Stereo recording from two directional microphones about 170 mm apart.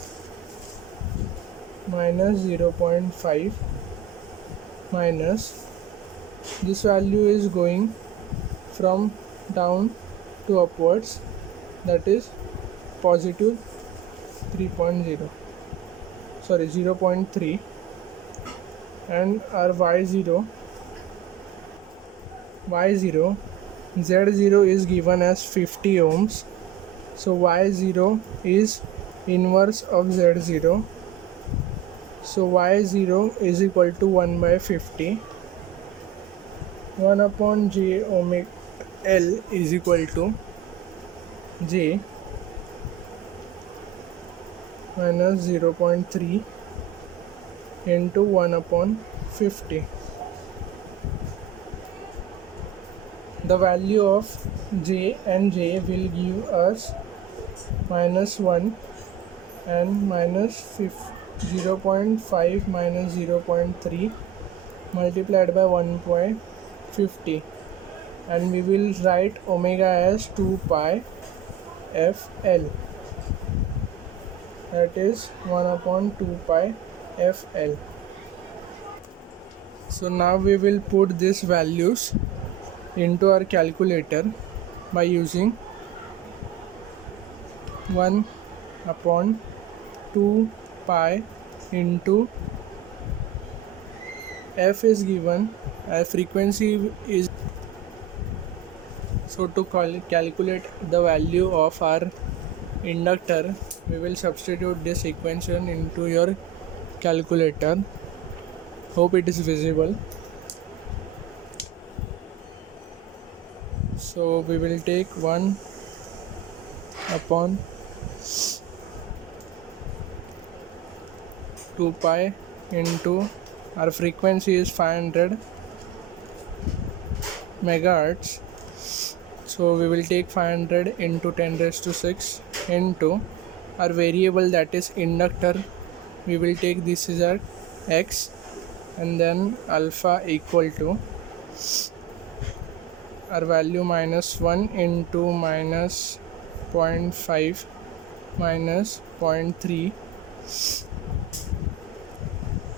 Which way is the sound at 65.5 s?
40° right (ahead or behind).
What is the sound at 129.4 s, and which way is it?
Speech, 50° right (ahead or behind).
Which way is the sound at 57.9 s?
35° right (ahead or behind).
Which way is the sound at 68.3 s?
35° right (ahead or behind).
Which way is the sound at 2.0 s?
35° right (ahead or behind).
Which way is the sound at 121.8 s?
50° right (ahead or behind).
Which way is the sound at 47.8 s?
50° right (ahead or behind).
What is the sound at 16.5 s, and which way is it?
Speech, 40° right (ahead or behind).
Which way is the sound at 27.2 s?
55° right (ahead or behind).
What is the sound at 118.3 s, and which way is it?
Dog, 20° right (ahead or behind).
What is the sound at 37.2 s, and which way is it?
Speech, 45° right (ahead or behind).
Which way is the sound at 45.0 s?
50° right (ahead or behind).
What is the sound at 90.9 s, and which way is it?
Speech, 55° right (ahead or behind).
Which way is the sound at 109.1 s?
40° right (ahead or behind).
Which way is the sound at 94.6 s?
45° right (ahead or behind).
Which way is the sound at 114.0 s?
45° right (ahead or behind).